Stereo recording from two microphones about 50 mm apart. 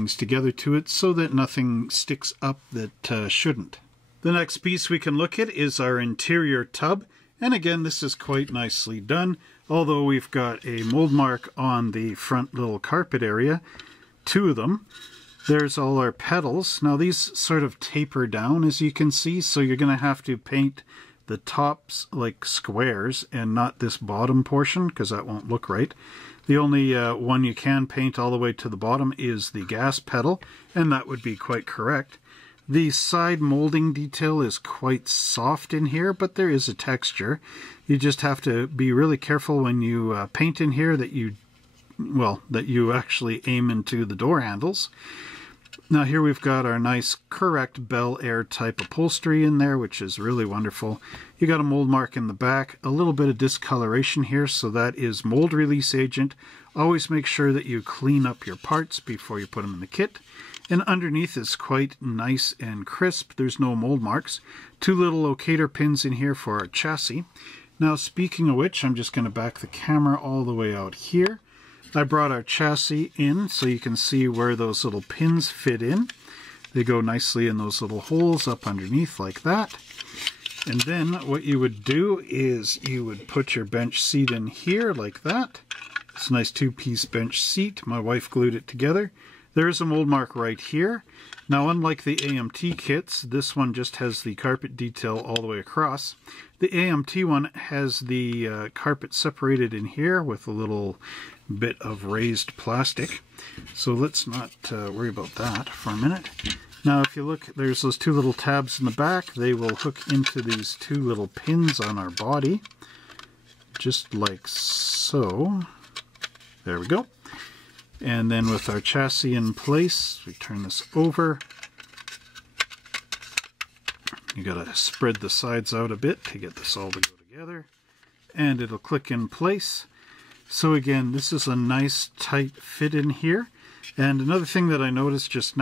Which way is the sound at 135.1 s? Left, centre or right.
Right.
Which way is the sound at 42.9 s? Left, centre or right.
Centre.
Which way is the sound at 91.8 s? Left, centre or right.
Centre.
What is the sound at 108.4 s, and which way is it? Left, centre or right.
Speech, right.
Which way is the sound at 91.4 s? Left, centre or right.
Centre.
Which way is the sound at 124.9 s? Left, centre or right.
Centre.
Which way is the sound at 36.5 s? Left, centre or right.
Right.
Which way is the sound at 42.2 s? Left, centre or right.
Centre.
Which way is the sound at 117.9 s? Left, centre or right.
Centre.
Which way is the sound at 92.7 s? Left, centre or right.
Right.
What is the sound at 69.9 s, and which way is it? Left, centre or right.
Speech, centre.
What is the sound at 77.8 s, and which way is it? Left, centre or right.
Speech, centre.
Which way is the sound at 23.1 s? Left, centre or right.
Right.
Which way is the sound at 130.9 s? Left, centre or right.
Centre.